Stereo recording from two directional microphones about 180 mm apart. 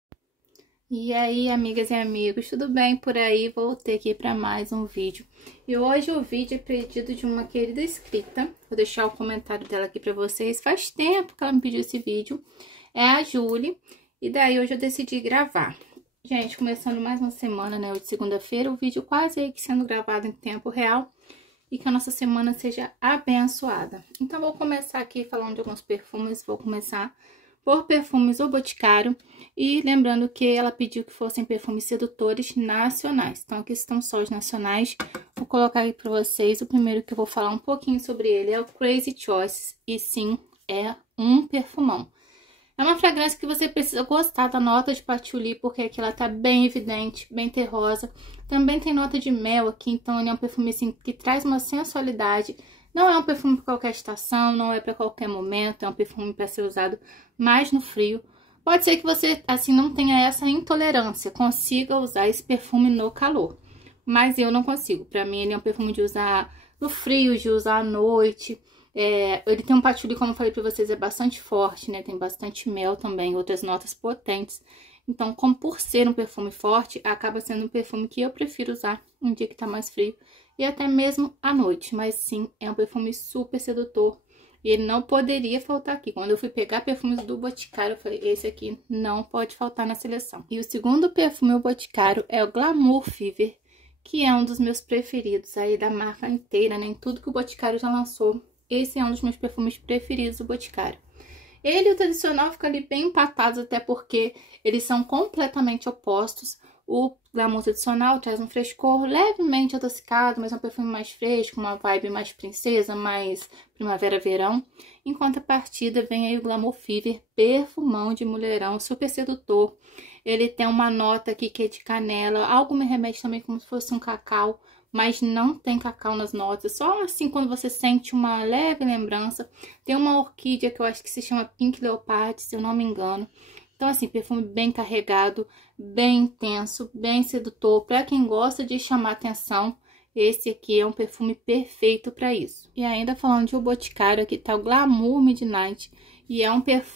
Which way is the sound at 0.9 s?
20° right (ahead or behind).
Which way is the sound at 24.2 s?
55° right (ahead or behind).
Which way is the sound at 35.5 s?
30° right (ahead or behind).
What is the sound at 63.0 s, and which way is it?
Speech, 35° right (ahead or behind).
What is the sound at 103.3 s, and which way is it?
Speech, 25° right (ahead or behind).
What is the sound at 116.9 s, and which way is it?
Speech, 25° right (ahead or behind).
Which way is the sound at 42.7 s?
40° right (ahead or behind).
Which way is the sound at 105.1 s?
25° right (ahead or behind).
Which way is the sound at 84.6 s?
35° right (ahead or behind).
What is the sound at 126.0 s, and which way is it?
Speech, 30° right (ahead or behind).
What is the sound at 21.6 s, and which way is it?
Speech, 35° right (ahead or behind).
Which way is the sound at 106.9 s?
40° right (ahead or behind).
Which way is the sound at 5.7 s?
40° right (ahead or behind).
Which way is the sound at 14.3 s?
45° right (ahead or behind).